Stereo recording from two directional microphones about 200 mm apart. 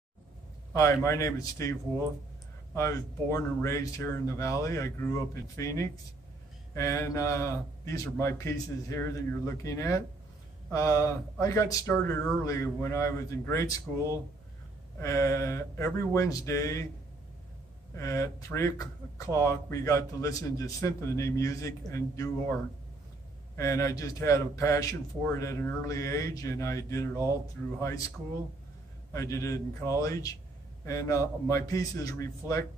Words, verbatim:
Hi, my name is Steve Wolf. I was born and raised here in the Valley. I grew up in Phoenix. And uh, these are my pieces here that you're looking at. Uh, I got started early when I was in grade school. Uh, every Wednesday at three o'clock we got to listen to symphony music and do art. And I just had a passion for it at an early age, and I did it all through high school. I did it in college. And uh, my pieces reflect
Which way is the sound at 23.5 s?
15° left (ahead or behind).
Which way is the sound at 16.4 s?
15° left (ahead or behind).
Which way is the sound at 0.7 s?
15° left (ahead or behind).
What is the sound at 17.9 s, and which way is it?
A man's voice, 15° left (ahead or behind).